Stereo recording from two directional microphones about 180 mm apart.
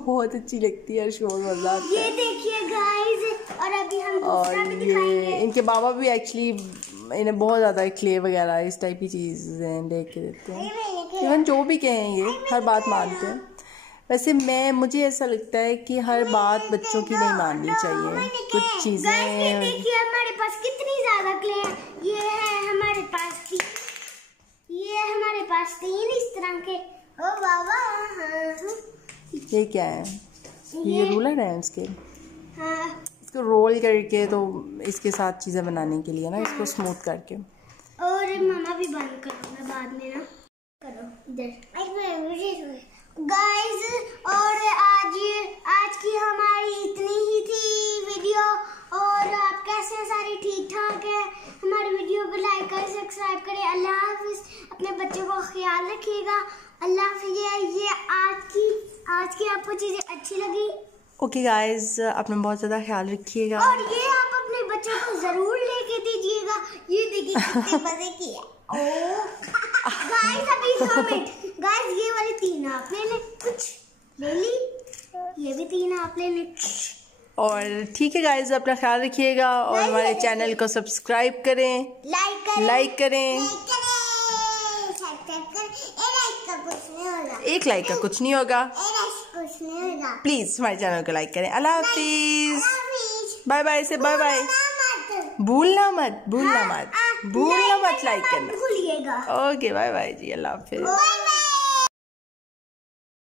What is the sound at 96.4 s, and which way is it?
Speech, 5° right (ahead or behind).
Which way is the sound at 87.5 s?
Centre (ahead or behind).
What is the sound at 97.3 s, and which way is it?
A child's voice, 5° left (ahead or behind).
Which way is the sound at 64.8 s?
5° left (ahead or behind).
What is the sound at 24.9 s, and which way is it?
Child singing, 5° left (ahead or behind).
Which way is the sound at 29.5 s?
20° left (ahead or behind).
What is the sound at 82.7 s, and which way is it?
A child's voice, 10° left (ahead or behind).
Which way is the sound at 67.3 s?
5° left (ahead or behind).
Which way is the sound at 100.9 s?
25° right (ahead or behind).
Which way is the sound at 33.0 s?
20° left (ahead or behind).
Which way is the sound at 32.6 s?
Centre (ahead or behind).